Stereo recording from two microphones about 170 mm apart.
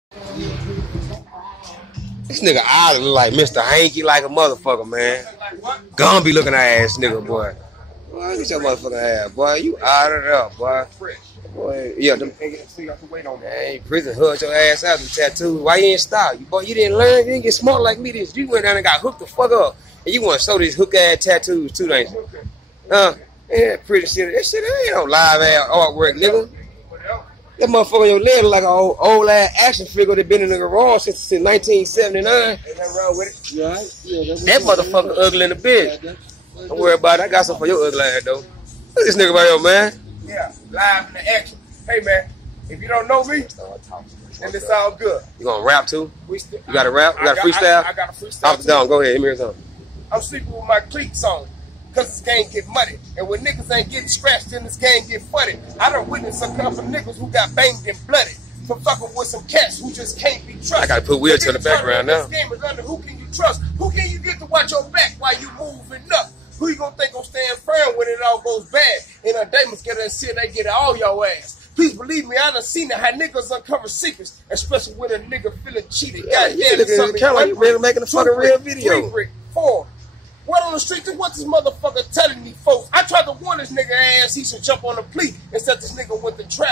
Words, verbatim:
This nigga eyes look like Mister Hanky like a motherfucker, man. Gumby looking ass nigga, boy. Boy, get your motherfucking ass, boy. You out of there, boy. Boy, yeah, them niggas got to wait on that. Hey, prison hood your ass out, them tattoos. Why you ain't stop? You, boy, you didn't learn, you didn't get smart like me. This, you went down and got hooked the fuck up. And you want to show these hook ass tattoos too, ain't you? Huh? Yeah, pretty shit. That shit ain't no live ass artwork, nigga. That motherfucker on your leg look like an old, old ass action figure that been in the garage since, since nineteen seventy-nine. Ain't nothing wrong with it. Yeah, yeah, that motherfucker ugly in the bitch. Don't worry about it. I got something for your ugly ass, though. Look at this nigga right here, man. Yeah, live in the action. Hey, man, if you don't know me, then it's all good. You gonna rap, too? You got a rap? You got a freestyle? I, I got a freestyle, Off the dome. Go ahead. Let me hear something. I'm sleeping with my cleats on. Cause this game get muddy. And when niggas ain't getting scratched, then this game get funny. I done witnessed a couple of niggas who got banged and bloody for fucking with some cats who just can't be trusted. I gotta put wheelchair in the background now. This game is under who can you trust? Who can you get to watch your back while you moving up? Who you gonna think gonna stand firm when it all goes bad? And a day must get that shit, they get all your ass. Please believe me, I done seen it, how niggas uncover secrets, especially when a nigga feeling cheated. Yeah, God damn, it's something like you really making a fucking real video. Three, four. What on the street? What this motherfucker telling me, folks? I tried to warn this nigga ass he should jump on the plea and said this nigga went to trap.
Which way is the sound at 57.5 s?
15° right (ahead or behind).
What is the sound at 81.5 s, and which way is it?
Speech, 20° right (ahead or behind).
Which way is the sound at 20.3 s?
25° right (ahead or behind).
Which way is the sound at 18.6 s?
10° right (ahead or behind).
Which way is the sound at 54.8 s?
10° right (ahead or behind).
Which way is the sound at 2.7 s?
35° right (ahead or behind).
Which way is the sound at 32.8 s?
60° right (ahead or behind).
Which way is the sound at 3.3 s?
20° right (ahead or behind).